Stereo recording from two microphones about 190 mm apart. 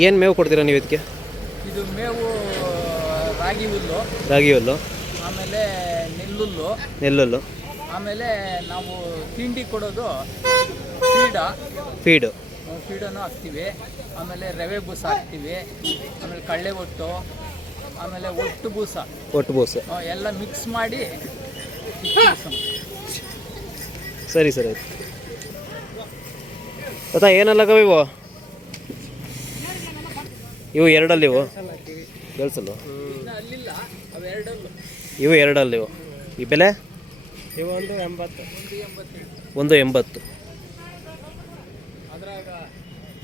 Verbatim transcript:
ಏನು ಮೇವು ಕೊಡ್ತೀರಾ ನೀವು ಇದಕ್ಕೆ? ಇದು ಮೇವು ರಾಗಿ ಹುಲ್ಲು ರಾಗಿ ಹುಲ್ಲು ಆಮೇಲೆ ನೆಲ್ಲುಲ್ಲು ನೆಲ್ಲುಲ್ಲು ಆಮೇಲೆ ನಾವು ತಿಂಡಿ ಕೊಡೋದು ಫೀಡ ಫೀಡು ಫೀಡನ್ನು ಹಾಕ್ತೀವಿ. ಆಮೇಲೆ ರವೆ ಬೂಸ ಹಾಕ್ತೀವಿ. ಆಮೇಲೆ ಕಳ್ಳೆ ಒಟ್ಟು ಆಮೇಲೆ ಒಟ್ಟು ಬೂಸ ಒಟ್ಟು ಬೂಸ ಎಲ್ಲ ಮಿಕ್ಸ್ ಮಾಡಿ. ಸರಿ ಸರಿ ಗೊತ್ತಾ ಏನಲ್ಲ ಇವು ಇವು ಎರಡಲ್ಲಿ ಇವು ಕೇಳಿಸಲ್ಲ ಇವು ಎರಡಲ್ಲಿ ಇವು ಈ ಬೆಲೆ ಒಂದು ಎಂಬತ್ತು ಒಂದು ಎಂಬತ್ತು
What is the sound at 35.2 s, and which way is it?
Speech, 10° right (ahead or behind).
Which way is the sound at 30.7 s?
10° right (ahead or behind).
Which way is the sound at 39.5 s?
10° right (ahead or behind).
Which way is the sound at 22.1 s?
55° left (ahead or behind).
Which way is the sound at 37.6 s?
50° right (ahead or behind).